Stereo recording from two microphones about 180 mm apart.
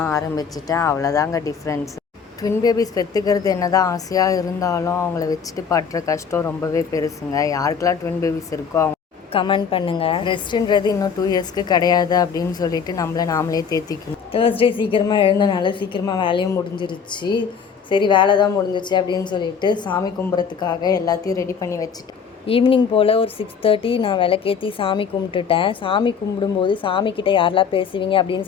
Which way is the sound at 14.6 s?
30° left (ahead or behind).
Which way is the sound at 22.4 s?
30° left (ahead or behind).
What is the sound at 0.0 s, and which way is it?
A woman's voice, 20° left (ahead or behind).